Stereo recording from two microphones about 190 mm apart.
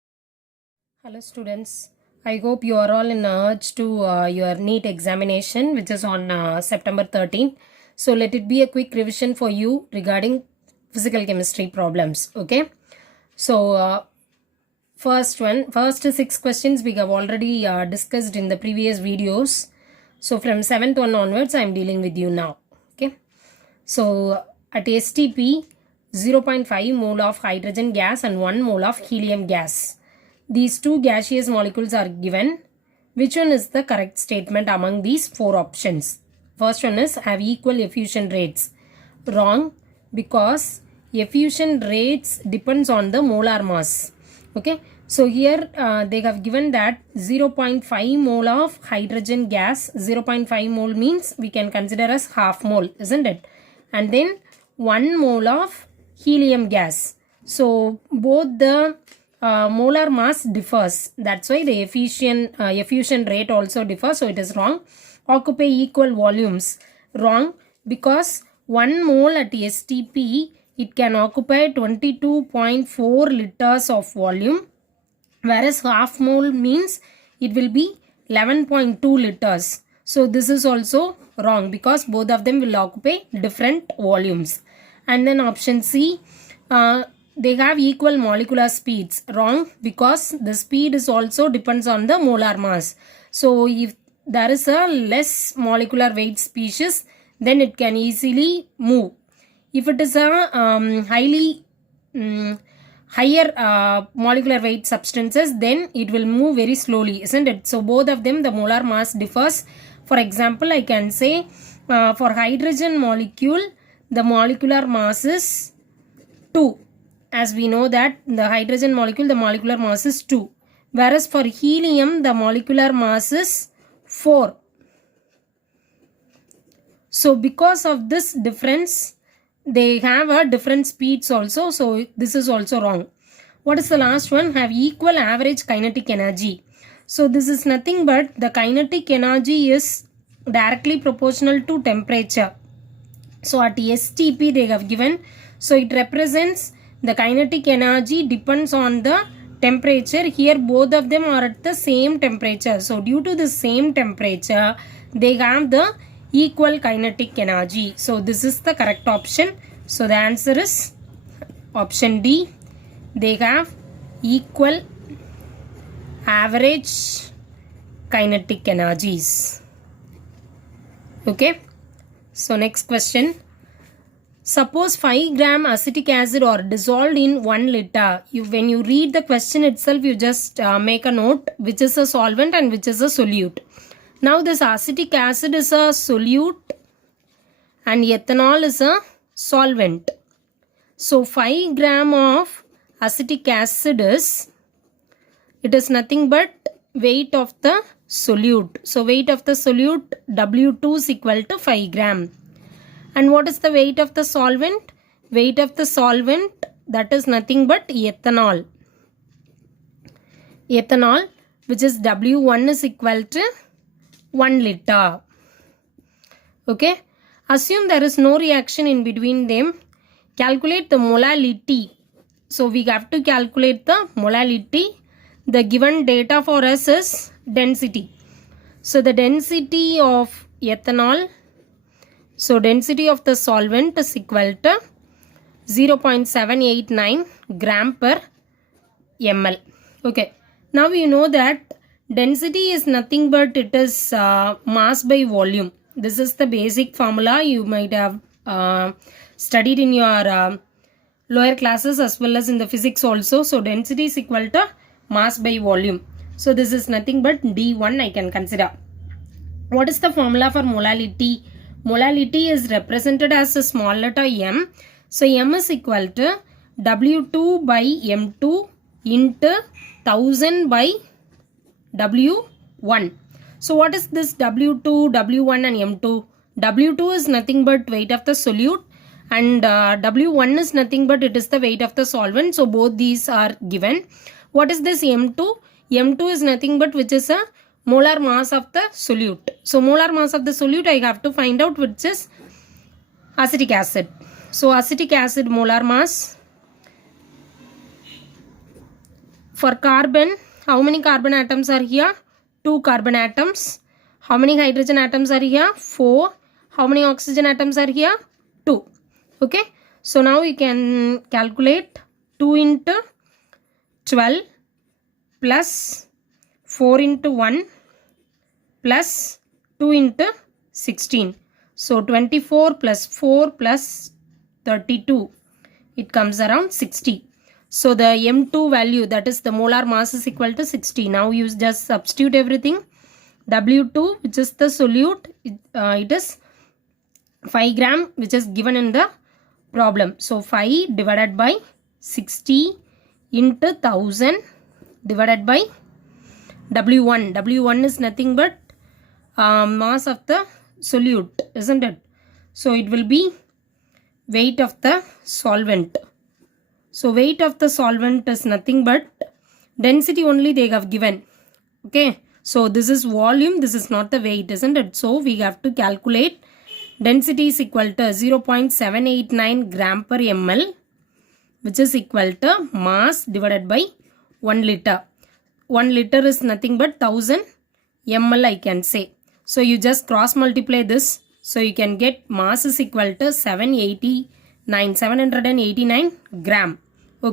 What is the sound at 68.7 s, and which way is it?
A woman's voice, 60° right (ahead or behind).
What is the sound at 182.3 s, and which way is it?
A woman's voice, 55° right (ahead or behind).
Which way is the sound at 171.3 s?
60° right (ahead or behind).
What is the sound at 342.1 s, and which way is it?
A woman's voice, 55° right (ahead or behind).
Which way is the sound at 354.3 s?
55° right (ahead or behind).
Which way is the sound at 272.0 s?
50° right (ahead or behind).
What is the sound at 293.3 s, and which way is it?
Speech, 55° right (ahead or behind).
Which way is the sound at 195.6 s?
55° right (ahead or behind).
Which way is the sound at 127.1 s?
60° right (ahead or behind).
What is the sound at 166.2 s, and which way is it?
A woman's voice, 60° right (ahead or behind).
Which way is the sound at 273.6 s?
50° right (ahead or behind).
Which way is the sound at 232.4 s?
55° right (ahead or behind).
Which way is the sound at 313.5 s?
55° right (ahead or behind).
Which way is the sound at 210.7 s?
55° right (ahead or behind).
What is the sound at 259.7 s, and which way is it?
A woman's voice, 50° right (ahead or behind).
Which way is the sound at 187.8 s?
55° right (ahead or behind).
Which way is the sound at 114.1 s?
60° right (ahead or behind).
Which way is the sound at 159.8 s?
60° right (ahead or behind).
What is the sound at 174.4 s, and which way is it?
A woman's voice, 60° right (ahead or behind).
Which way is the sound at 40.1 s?
60° right (ahead or behind).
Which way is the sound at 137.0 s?
60° right (ahead or behind).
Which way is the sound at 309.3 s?
55° right (ahead or behind).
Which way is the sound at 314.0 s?
55° right (ahead or behind).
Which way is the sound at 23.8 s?
60° right (ahead or behind).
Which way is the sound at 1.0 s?
60° right (ahead or behind).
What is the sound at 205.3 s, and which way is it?
A woman's voice, 55° right (ahead or behind).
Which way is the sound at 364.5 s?
60° right (ahead or behind).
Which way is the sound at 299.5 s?
55° right (ahead or behind).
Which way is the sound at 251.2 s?
50° right (ahead or behind).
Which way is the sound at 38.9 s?
65° right (ahead or behind).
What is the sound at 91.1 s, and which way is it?
A woman's voice, 60° right (ahead or behind).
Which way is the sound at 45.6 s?
60° right (ahead or behind).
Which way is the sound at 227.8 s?
55° right (ahead or behind).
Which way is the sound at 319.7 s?
55° right (ahead or behind).